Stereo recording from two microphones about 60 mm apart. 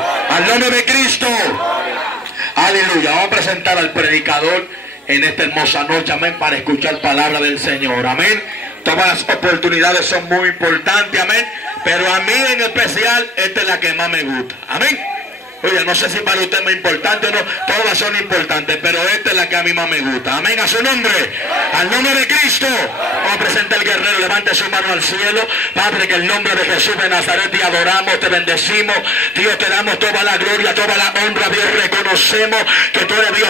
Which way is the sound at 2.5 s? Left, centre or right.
Right.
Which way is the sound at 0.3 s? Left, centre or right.
Right.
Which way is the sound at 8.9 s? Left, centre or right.
Right.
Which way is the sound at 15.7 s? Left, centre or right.
Right.